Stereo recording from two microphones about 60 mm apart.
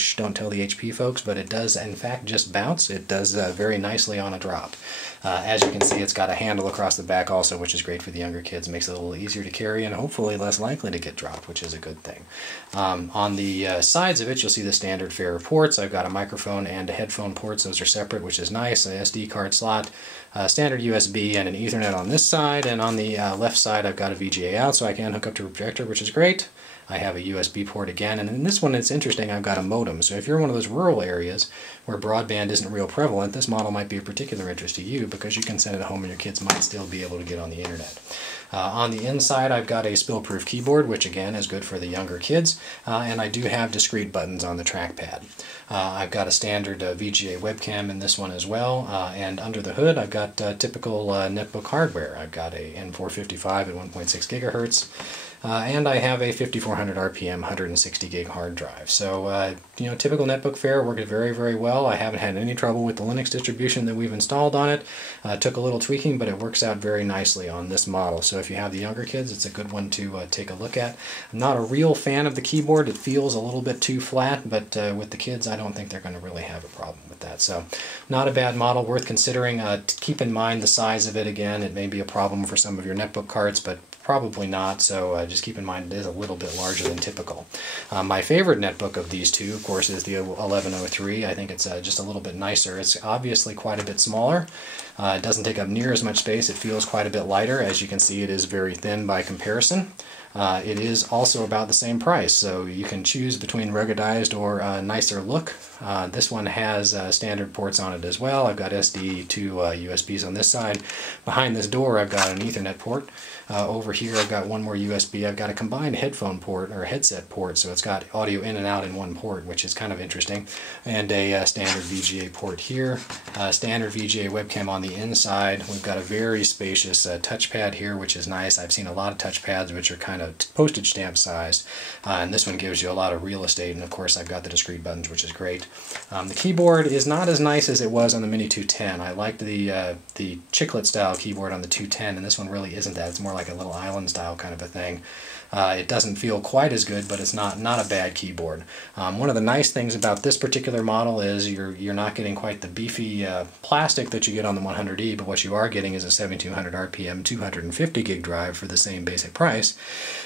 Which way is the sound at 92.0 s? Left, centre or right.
Right.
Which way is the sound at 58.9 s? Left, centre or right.
Right.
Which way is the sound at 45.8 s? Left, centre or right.
Right.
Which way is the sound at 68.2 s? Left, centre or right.
Right.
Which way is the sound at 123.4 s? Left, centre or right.
Right.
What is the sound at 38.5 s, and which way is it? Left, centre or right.
Speech, right.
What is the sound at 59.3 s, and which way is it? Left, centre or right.
Speech, right.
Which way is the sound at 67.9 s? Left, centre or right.
Right.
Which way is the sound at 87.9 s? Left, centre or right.
Right.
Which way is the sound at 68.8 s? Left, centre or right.
Right.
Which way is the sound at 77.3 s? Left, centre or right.
Right.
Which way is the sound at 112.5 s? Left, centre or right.
Right.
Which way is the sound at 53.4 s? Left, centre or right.
Right.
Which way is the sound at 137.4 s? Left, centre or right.
Right.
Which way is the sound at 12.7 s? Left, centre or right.
Right.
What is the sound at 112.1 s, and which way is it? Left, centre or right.
Speech, centre.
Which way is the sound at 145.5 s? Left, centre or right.
Right.